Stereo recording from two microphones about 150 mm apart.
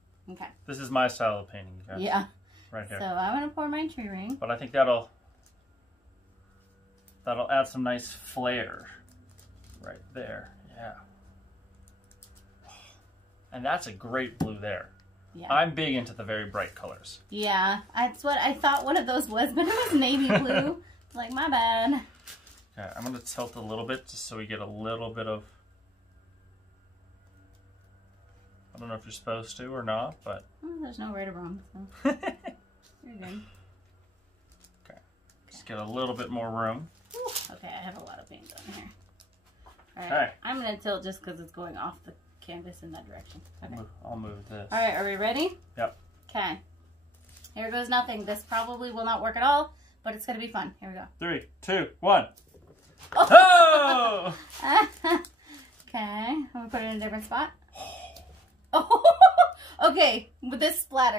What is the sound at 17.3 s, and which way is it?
A woman's voice, 30° right (ahead or behind).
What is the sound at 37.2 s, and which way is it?
Speech, 35° right (ahead or behind).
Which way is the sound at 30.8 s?
25° right (ahead or behind).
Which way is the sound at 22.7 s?
5° right (ahead or behind).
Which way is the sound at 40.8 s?
25° right (ahead or behind).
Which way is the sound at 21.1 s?
30° right (ahead or behind).